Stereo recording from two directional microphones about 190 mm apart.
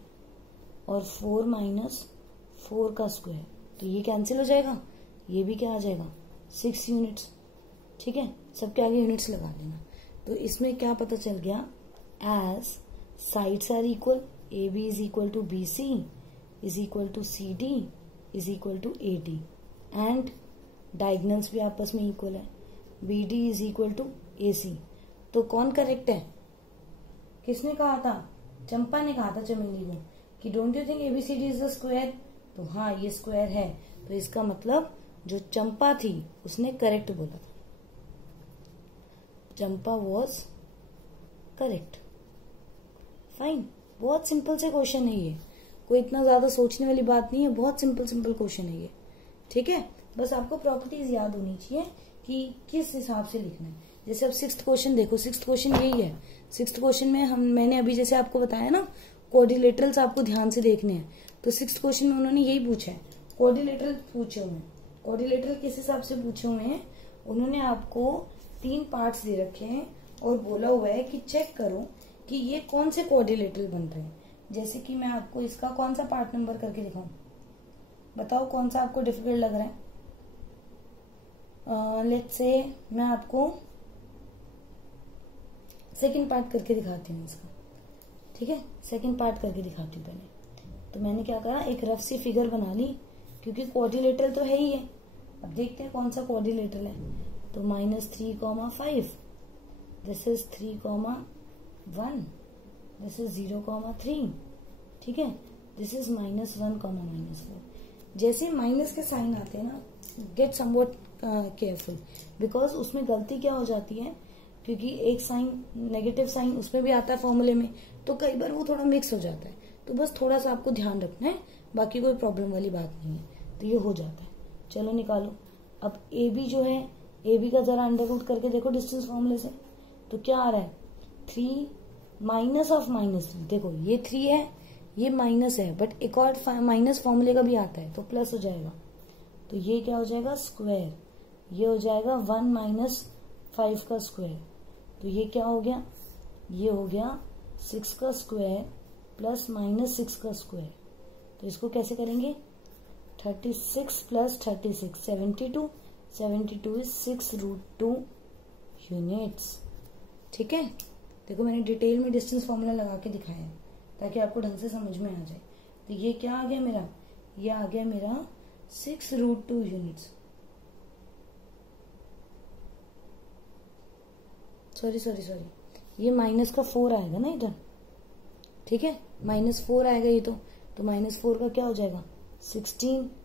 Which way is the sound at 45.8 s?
50° left (ahead or behind).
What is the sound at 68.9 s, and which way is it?
A woman's voice, 40° left (ahead or behind).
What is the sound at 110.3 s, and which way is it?
A woman's voice, 50° left (ahead or behind).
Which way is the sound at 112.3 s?
40° left (ahead or behind).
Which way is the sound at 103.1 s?
40° left (ahead or behind).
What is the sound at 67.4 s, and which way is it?
Speech, 35° left (ahead or behind).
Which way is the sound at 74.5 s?
40° left (ahead or behind).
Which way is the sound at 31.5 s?
45° left (ahead or behind).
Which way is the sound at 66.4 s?
50° left (ahead or behind).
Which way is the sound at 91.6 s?
40° left (ahead or behind).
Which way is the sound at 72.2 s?
50° left (ahead or behind).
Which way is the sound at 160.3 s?
50° left (ahead or behind).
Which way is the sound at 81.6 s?
40° left (ahead or behind).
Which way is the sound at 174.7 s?
50° left (ahead or behind).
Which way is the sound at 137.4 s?
45° left (ahead or behind).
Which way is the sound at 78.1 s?
40° left (ahead or behind).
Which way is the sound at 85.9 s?
45° left (ahead or behind).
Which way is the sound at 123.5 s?
35° left (ahead or behind).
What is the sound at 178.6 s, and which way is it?
A woman's voice, 45° left (ahead or behind).